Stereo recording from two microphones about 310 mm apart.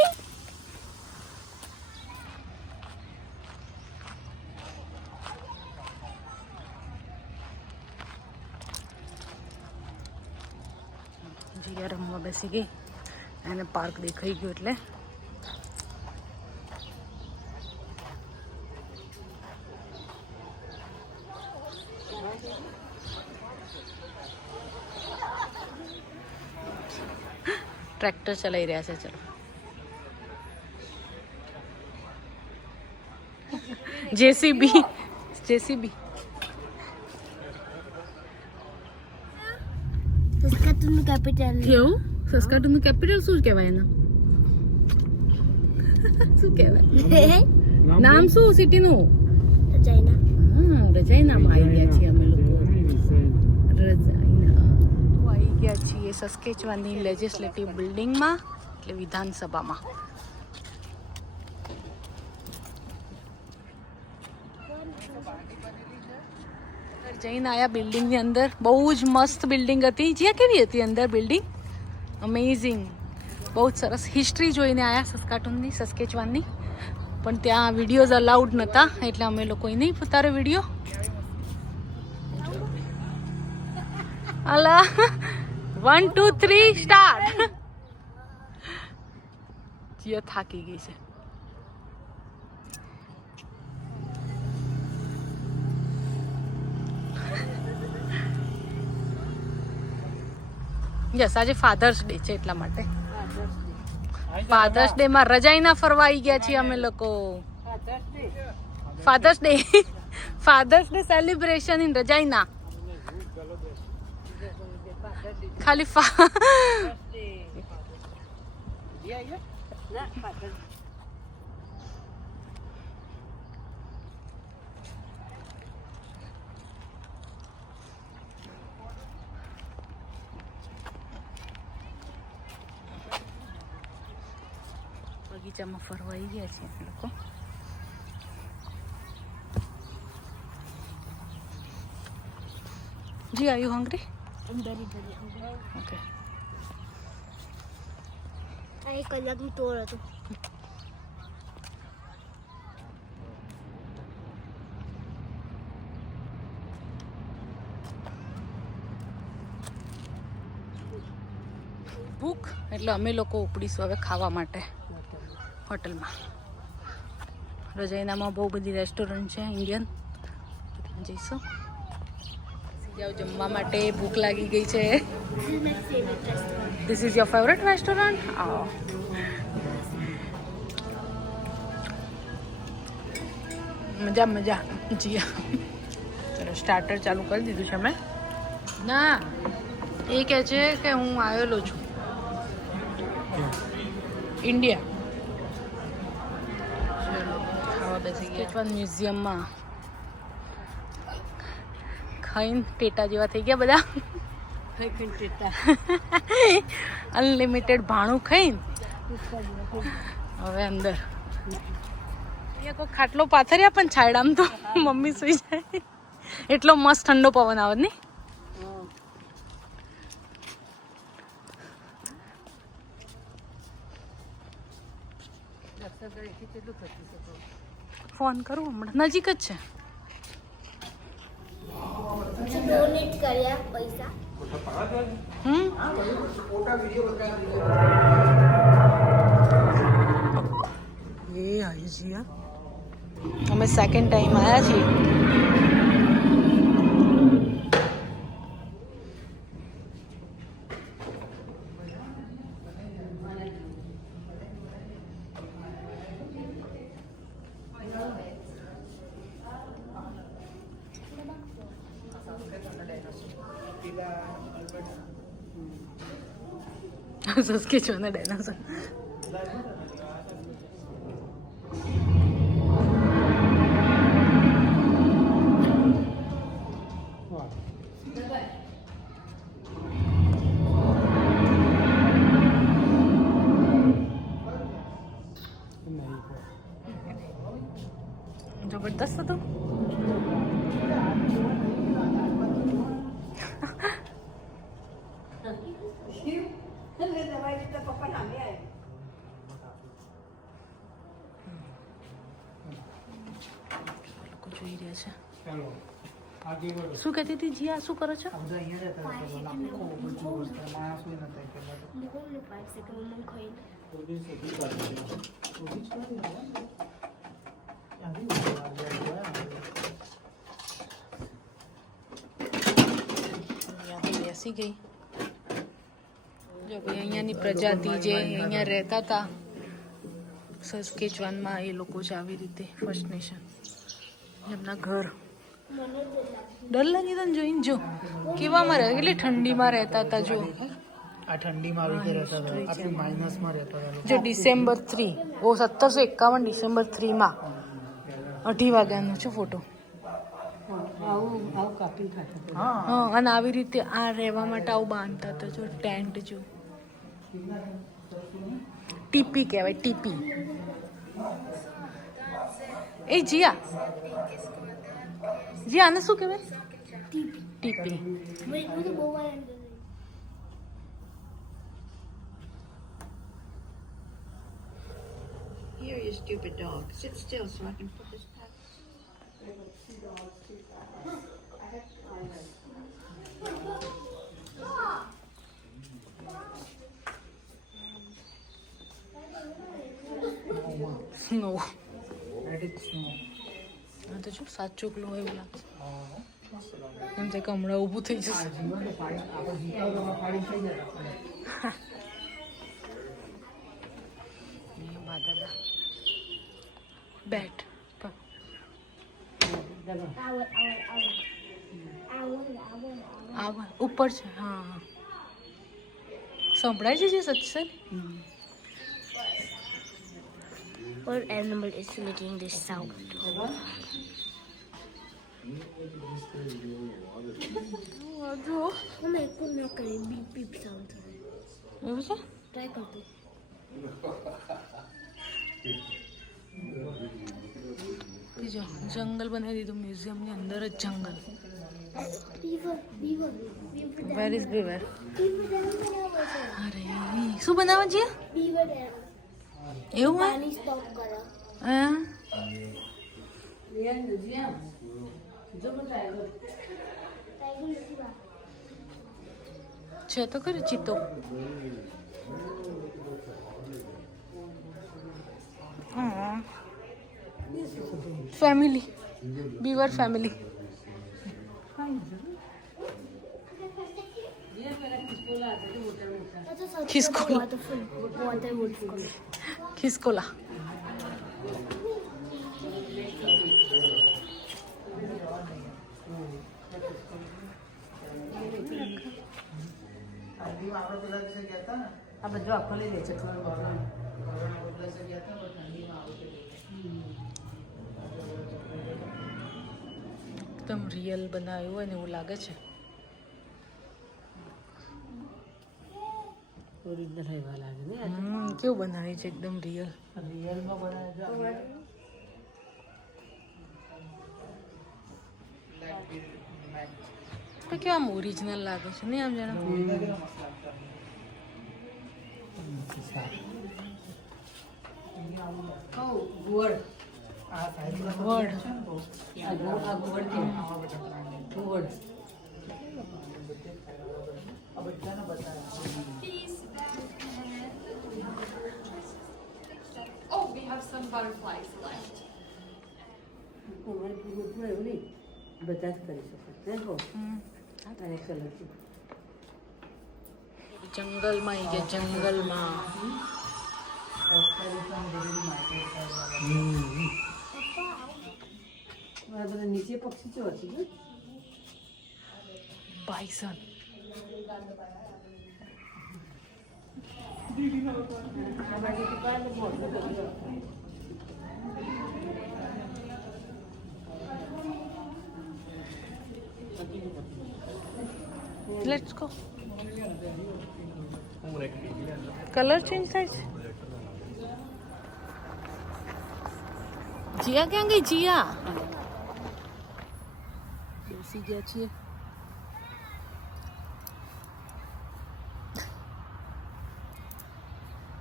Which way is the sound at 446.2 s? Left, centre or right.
Centre.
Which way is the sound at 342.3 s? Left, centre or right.
Centre.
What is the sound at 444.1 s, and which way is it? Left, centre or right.
A woman's voice, centre.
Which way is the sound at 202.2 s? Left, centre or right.
Centre.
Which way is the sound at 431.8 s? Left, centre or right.
Centre.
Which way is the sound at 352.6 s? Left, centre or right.
Centre.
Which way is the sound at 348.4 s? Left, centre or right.
Centre.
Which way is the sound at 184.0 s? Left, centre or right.
Centre.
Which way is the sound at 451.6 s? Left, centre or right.
Centre.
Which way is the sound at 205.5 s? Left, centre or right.
Centre.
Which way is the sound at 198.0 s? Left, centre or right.
Centre.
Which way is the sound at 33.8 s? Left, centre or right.
Centre.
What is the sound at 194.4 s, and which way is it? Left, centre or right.
Speech, centre.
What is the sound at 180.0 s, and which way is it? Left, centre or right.
Music, centre.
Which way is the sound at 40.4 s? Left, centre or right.
Centre.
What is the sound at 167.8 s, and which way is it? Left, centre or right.
Speech, centre.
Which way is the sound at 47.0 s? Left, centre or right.
Centre.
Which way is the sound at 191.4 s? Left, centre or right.
Centre.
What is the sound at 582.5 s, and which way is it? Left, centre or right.
Speech, centre.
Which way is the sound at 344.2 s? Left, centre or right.
Centre.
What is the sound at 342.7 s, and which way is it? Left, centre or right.
A man's voice, right.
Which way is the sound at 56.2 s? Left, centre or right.
Centre.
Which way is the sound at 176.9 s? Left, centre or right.
Centre.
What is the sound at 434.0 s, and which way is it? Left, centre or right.
Speech, right.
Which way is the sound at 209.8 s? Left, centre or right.
Centre.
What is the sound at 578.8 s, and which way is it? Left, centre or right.
Speech, centre.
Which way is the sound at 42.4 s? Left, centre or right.
Centre.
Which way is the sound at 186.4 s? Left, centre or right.
Centre.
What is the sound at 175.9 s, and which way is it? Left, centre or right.
Speech, right.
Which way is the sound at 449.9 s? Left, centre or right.
Centre.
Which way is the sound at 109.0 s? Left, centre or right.
Centre.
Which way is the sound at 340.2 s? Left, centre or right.
Right.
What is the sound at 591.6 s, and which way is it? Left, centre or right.
Speech, centre.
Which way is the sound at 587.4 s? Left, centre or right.
Centre.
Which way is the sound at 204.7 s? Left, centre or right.
Right.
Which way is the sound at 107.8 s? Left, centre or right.
Right.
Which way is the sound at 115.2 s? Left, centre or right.
Centre.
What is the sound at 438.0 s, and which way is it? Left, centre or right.
Speech, centre.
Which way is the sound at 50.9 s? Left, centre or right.
Centre.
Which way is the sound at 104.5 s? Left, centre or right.
Centre.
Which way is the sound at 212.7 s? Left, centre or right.
Centre.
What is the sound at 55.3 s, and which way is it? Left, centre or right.
Vehicle, centre.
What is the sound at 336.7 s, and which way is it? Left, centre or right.
A woman's voice, centre.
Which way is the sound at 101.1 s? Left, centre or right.
Centre.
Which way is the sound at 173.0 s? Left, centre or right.
Centre.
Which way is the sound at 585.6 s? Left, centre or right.
Centre.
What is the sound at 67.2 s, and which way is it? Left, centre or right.
Speech, centre.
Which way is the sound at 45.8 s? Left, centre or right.
Centre.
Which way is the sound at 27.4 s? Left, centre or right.
Centre.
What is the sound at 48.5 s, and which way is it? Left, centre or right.
Speech, centre.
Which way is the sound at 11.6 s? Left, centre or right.
Centre.